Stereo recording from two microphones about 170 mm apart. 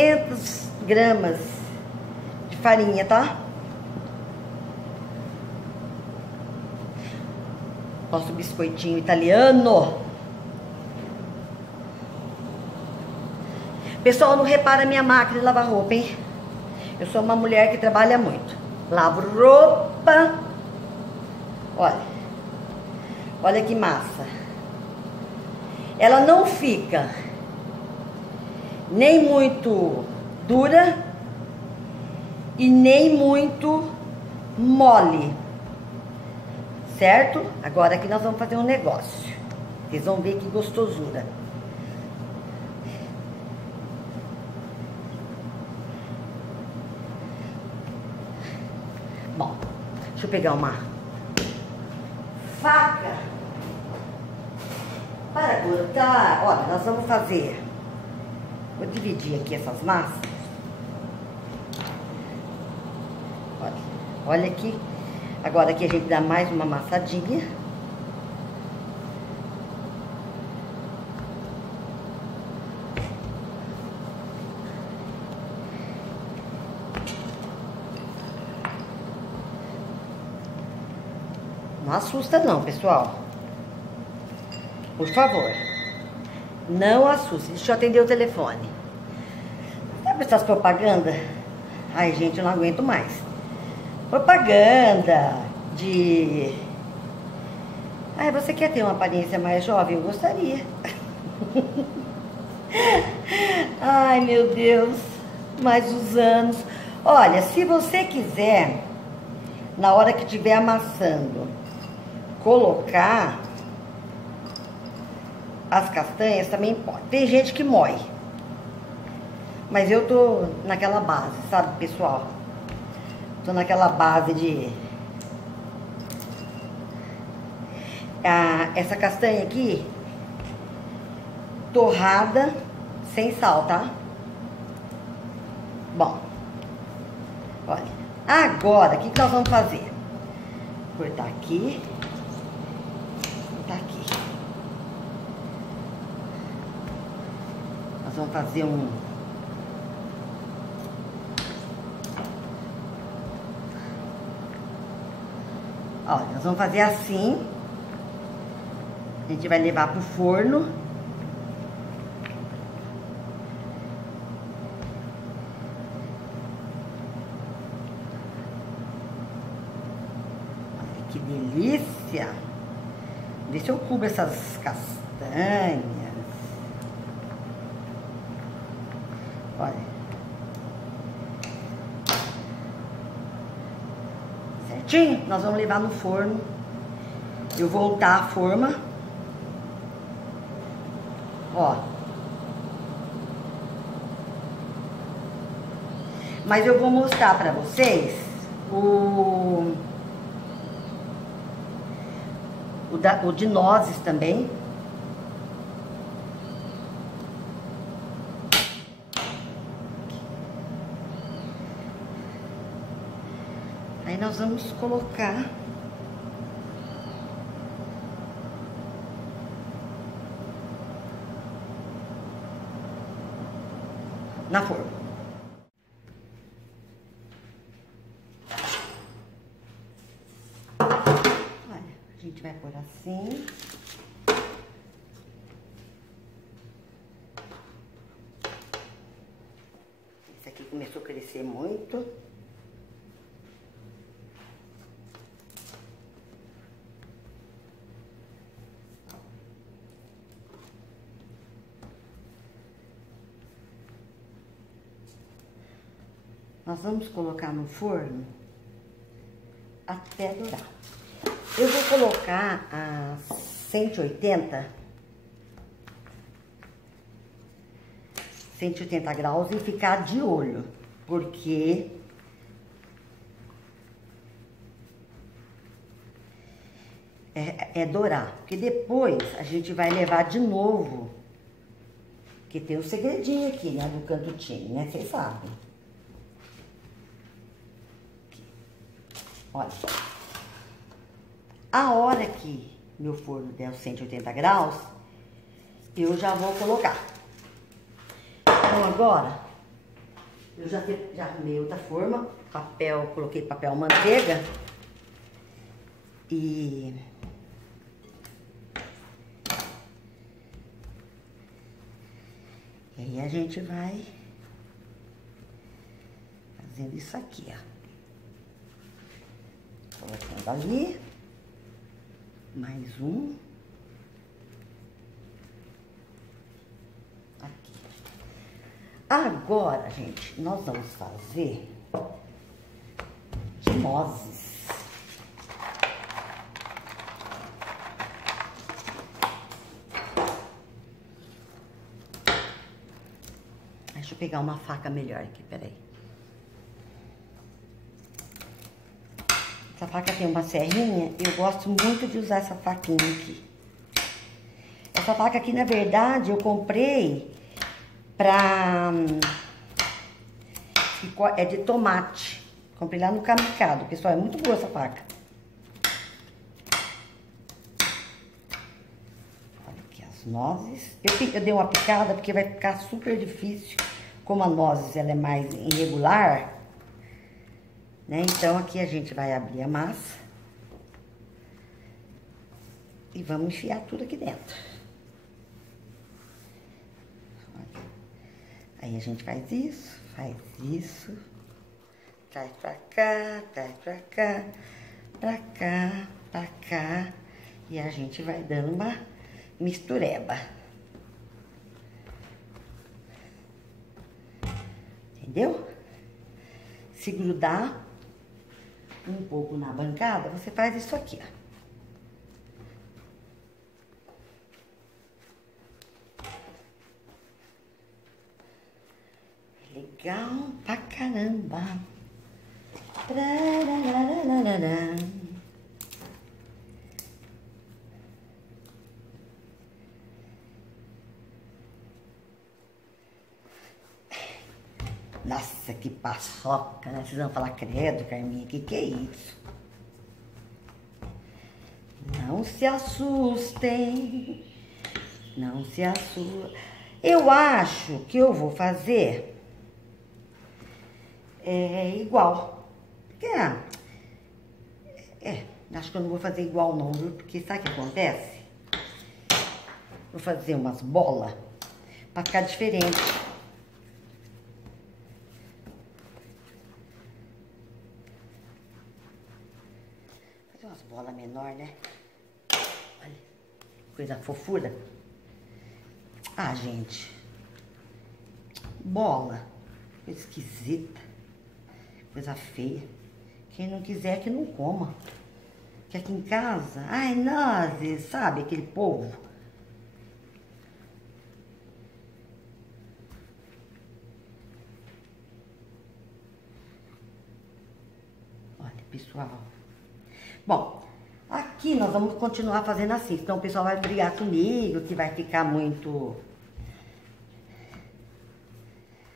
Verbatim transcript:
quinhentas gramas de farinha, tá? Nosso biscoitinho italiano. Pessoal, não repara a minha máquina de lavar roupa, hein? Eu sou uma mulher que trabalha muito. Lavo roupa. Olha. Olha que massa. Ela não fica nem muito dura e nem muito mole. Certo? Agora aqui nós vamos fazer um negócio. Vocês vão ver que gostosura. Bom, deixa eu pegar uma faca para cortar. Olha, nós vamos fazer. Vou dividir aqui essas massas. Olha, olha aqui. Agora aqui a gente dá mais uma amassadinha. Não assusta não, pessoal. Por favor. Não assuste. Deixa eu atender o telefone. Sabe essas propagandas? Ai, gente, eu não aguento mais. Propaganda de... Ai, você quer ter uma aparência mais jovem? Eu gostaria. Ai, meu Deus. Mais os anos. Olha, se você quiser, na hora que estiver amassando, colocar as castanhas, também pode. Tem gente que moe. Mas eu tô naquela base, sabe, pessoal? Tô naquela base de... Ah, essa castanha aqui, torrada, sem sal, tá? Bom. Olha. Agora, o que, que nós vamos fazer? Cortar aqui. Cortar aqui. Nós vamos fazer um... Olha, nós vamos fazer assim. A gente vai levar pro forno. Olha que delícia! Vê se eu cubro essas castanhas. Olha. Certinho? Nós vamos levar no forno. Eu vou untar a forma. Ó. Mas eu vou mostrar pra vocês o... O, da, o de nozes também. Aí nós vamos colocar... na forma. Olha, a gente vai pôr assim. Esse aqui começou a crescer muito. Nós vamos colocar no forno até dourar. Eu vou colocar a cento e oitenta, cento e oitenta graus e ficar de olho, porque É, é dourar, porque depois a gente vai levar de novo, que tem um segredinho aqui, né, do cantutinho, né, vocês sabem. Aqui. Olha, a hora que meu forno der os cento e oitenta graus, eu já vou colocar. Então agora, eu já, te, já arrumei outra forma, papel, coloquei papel manteiga e... E aí a gente vai fazendo isso aqui, ó. Colocando ali. Mais um. Aqui. Agora, gente, nós vamos fazer de nozes. Deixa eu pegar uma faca melhor aqui, peraí. Essa faca tem uma serrinha, eu gosto muito de usar essa faquinha aqui. Essa faca aqui, na verdade, eu comprei pra... é de tomate. Comprei lá no Kamikado, pessoal, é muito boa essa faca. Olha aqui as nozes. Eu, eu dei uma picada porque vai ficar super difícil. Como a nozes ela é mais irregular, né? Então aqui a gente vai abrir a massa e vamos enfiar tudo aqui dentro. Olha. Aí a gente faz isso, faz isso, traz pra cá, traz pra cá, pra cá, pra cá, e a gente vai dando uma mistureba. Entendeu? Se grudar um pouco na bancada, você faz isso aqui, ó. Legal pra caramba. Nossa, que paçoca, né? Vocês vão falar, credo, Carminha, que que é isso? Não se assustem, não se assustem. Eu acho que eu vou fazer é, igual. É, é, acho que eu não vou fazer igual não, viu? Porque sabe o que acontece? Vou fazer umas bolas pra ficar diferente. Umas bolas menor, né? Olha, coisa fofura. Ah, gente. Bola. Coisa esquisita. Coisa feia. Quem não quiser que não coma. Que aqui em casa, ai, nozes, sabe? Aquele povo. Olha, pessoal. Bom, aqui nós vamos continuar fazendo assim, então o pessoal vai brigar comigo, que vai ficar muito...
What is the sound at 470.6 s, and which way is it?
Speech, centre (ahead or behind).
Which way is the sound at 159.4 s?
Centre (ahead or behind).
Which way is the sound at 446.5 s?
Centre (ahead or behind).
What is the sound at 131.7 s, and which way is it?
A woman's voice, centre (ahead or behind).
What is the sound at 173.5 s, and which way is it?
Speech, centre (ahead or behind).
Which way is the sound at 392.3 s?
Centre (ahead or behind).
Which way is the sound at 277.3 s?
Centre (ahead or behind).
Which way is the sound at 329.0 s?
15° left (ahead or behind).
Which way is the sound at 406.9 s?
Centre (ahead or behind).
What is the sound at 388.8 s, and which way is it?
Speech, centre (ahead or behind).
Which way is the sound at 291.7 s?
5° left (ahead or behind).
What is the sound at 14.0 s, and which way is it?
A woman's voice, centre (ahead or behind).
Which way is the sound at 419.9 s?
10° right (ahead or behind).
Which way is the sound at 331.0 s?
20° left (ahead or behind).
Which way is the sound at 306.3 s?
5° left (ahead or behind).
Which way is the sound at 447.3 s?
Centre (ahead or behind).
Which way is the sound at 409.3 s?
40° right (ahead or behind).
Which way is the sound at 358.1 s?
Centre (ahead or behind).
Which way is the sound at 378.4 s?
Centre (ahead or behind).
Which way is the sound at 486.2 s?
5° left (ahead or behind).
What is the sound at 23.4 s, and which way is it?
A woman's voice, 5° left (ahead or behind).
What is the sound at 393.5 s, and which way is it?
Speech, centre (ahead or behind).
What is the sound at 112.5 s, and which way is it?
A woman's voice, centre (ahead or behind).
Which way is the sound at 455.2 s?
Centre (ahead or behind).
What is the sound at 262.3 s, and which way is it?
A woman's voice, 5° right (ahead or behind).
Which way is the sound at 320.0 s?
20° right (ahead or behind).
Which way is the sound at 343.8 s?
5° left (ahead or behind).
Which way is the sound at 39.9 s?
5° right (ahead or behind).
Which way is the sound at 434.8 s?
10° right (ahead or behind).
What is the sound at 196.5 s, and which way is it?
A woman's voice, 5° right (ahead or behind).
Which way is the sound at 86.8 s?
Centre (ahead or behind).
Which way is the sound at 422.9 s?
40° right (ahead or behind).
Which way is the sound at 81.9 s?
Centre (ahead or behind).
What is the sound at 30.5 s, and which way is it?
A woman's voice, centre (ahead or behind).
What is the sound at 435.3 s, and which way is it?
Speech, centre (ahead or behind).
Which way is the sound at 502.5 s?
5° left (ahead or behind).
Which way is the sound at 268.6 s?
Centre (ahead or behind).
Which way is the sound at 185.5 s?
5° right (ahead or behind).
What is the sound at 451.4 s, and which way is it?
Mantra, 10° right (ahead or behind).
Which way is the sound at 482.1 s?
Centre (ahead or behind).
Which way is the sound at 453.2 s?
Centre (ahead or behind).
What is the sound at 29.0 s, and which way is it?
A woman's voice, centre (ahead or behind).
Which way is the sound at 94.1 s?
5° left (ahead or behind).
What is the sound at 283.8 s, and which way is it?
A woman's voice, 30° right (ahead or behind).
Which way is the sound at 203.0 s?
5° left (ahead or behind).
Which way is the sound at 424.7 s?
10° right (ahead or behind).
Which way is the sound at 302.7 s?
Centre (ahead or behind).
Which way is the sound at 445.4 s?
5° right (ahead or behind).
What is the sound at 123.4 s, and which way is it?
A woman's voice, centre (ahead or behind).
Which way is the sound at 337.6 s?
10° right (ahead or behind).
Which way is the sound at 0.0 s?
Centre (ahead or behind).